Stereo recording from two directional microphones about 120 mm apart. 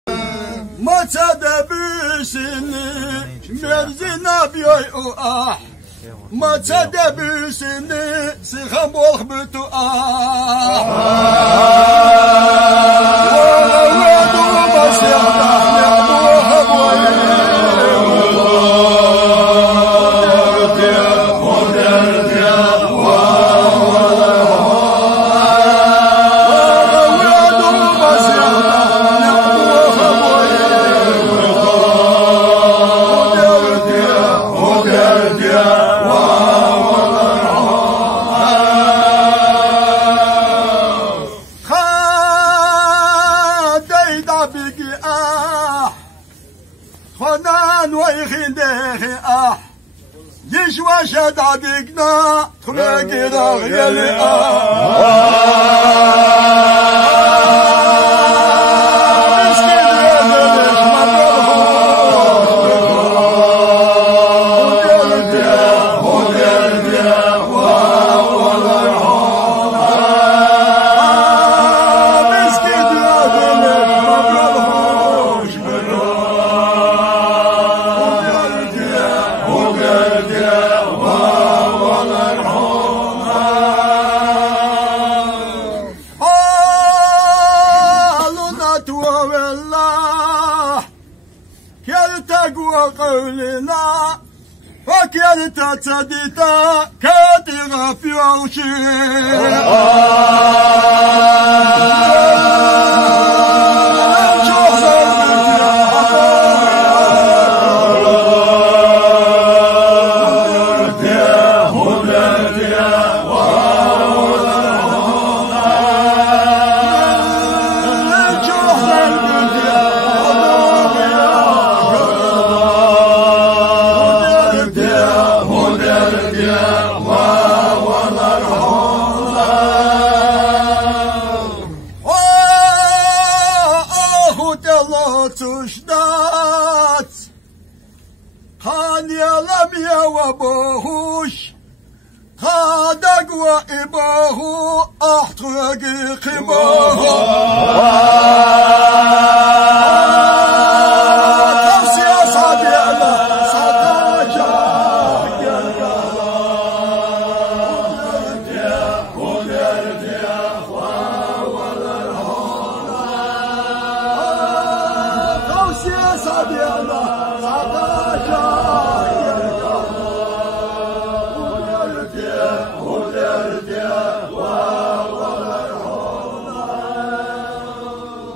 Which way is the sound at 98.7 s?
30° left (ahead or behind).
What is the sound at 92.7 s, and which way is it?
Chant, 25° left (ahead or behind).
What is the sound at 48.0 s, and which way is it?
Chant, 25° left (ahead or behind).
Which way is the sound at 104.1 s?
25° left (ahead or behind).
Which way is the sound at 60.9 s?
25° left (ahead or behind).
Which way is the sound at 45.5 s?
25° left (ahead or behind).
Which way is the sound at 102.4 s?
25° left (ahead or behind).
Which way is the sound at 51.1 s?
25° left (ahead or behind).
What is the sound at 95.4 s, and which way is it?
Chant, 25° left (ahead or behind).